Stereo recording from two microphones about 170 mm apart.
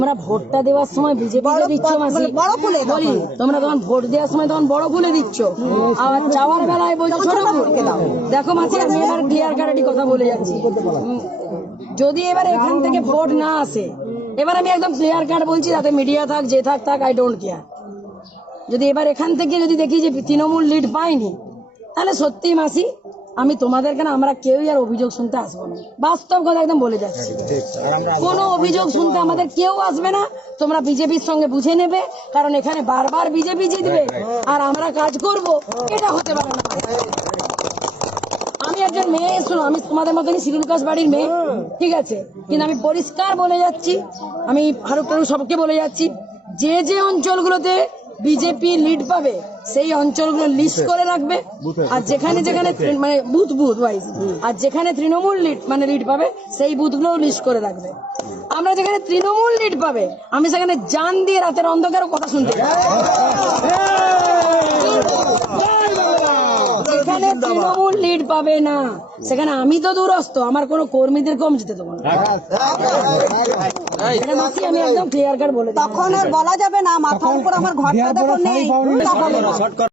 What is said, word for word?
তোমরা ভোটটা দেওয়ার সময় বিজেপিকে দিচ্ছ মাসি বলি, তোমরা তখন ভোট দেওয়ার সময় তখন বড় ভুলে দিচ্ছ, আবার যাওয়ার বেলায় বলছো ছোট ভুলকে দাও। দেখো মাসি, আমি এবার ক্লিয়ার কাটাটি কথা বলে যাচ্ছি, যদি এবার এখান থেকে ভোট না আসে, এবার আমি একদম ক্লিয়ার কাট বলছি, যাতে মিডিয়া থাক যে থাক থাক আই ডোন্ট কেয়ার, যদি এবার এখান থেকে যদি দেখি যে তৃণমূল লিড পায়নি, তাহলে সত্যি মাসি আমি তোমাদের কেন আমরা কেউই আর অভিযোগ শুনতে আসবো না, বাস্তব কথা একদম বলে যাচ্ছি, কোনো অভিযোগ শুনতে আমাদের কেউ আসবে না। তোমরা বিজেপির সঙ্গে বুঝে নেবে, কারণ এখানে বারবার বিজেপি জিতবে আর আমরা কাজ করব, এটা হতে পারে না। আমি একজন মেয়ে, শুনো, আমি তোমাদের মতনই শিডিউল কাস্ট বাড়ির মেয়ে, ঠিক আছে, কিন্তু আমি পরিষ্কার বলে যাচ্ছি, আমি ফারুক টারুক সবকে বলে যাচ্ছি, যে যে অঞ্চলগুলোতে বিজেপি লিড পাবে সেই অঞ্চলগুলো লিস্ট করে রাখবে, আর যেখানে যেখানে মানে বুথ বুথ ওয়াইজ, আর যেখানে তৃণমূল লিড মানে লিড পাবে সেই বুথগুলোও লিস্ট করে রাখবে। আমরা যেখানে তৃণমূল লিড পাবে আমি সেখানে জান দিয়ে রাতের অন্ধকারও কথা শুনতে চাই, যেখানে তৃণমূল লিড পাবে না সেখানে আমি তো দূরস্থ, আমার কোনো কর্মীদের কম যেতে দেবো না। আমি একদম ক্লিয়ার কাট বলে, তখন আর বলা যাবে না মাথার উপর আমার ঘরটা দেখো নেই।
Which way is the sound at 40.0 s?
Centre (ahead or behind).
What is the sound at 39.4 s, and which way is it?
Speech, centre (ahead or behind).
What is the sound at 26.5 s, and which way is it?
Speech, 30° right (ahead or behind).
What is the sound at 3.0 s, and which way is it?
Speech, 10° left (ahead or behind).